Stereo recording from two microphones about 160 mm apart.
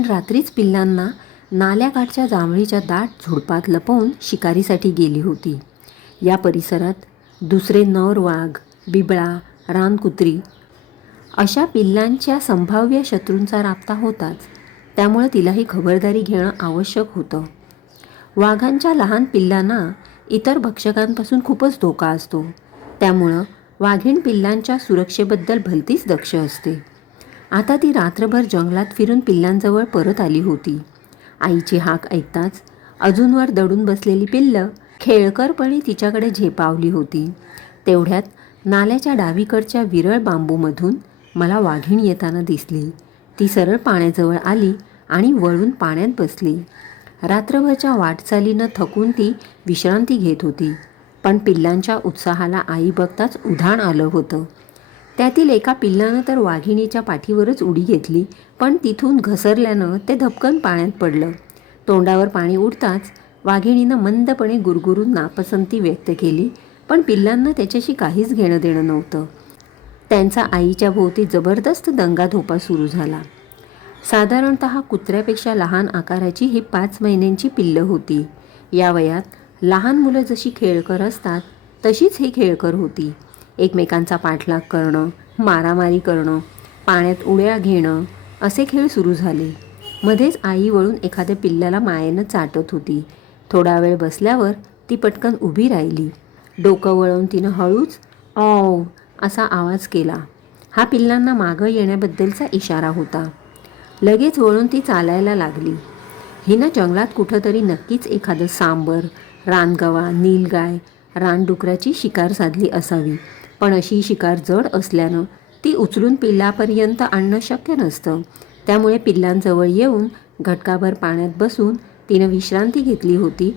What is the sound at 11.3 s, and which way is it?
A woman's voice, 55° left (ahead or behind).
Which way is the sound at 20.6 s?
55° left (ahead or behind).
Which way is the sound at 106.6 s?
55° left (ahead or behind).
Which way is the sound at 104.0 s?
60° left (ahead or behind).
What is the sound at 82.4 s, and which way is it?
A woman's voice, 60° left (ahead or behind).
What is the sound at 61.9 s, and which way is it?
A woman's voice, 55° left (ahead or behind).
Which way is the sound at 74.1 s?
55° left (ahead or behind).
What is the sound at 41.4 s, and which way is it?
A woman's voice, 55° left (ahead or behind).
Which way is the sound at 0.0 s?
55° left (ahead or behind).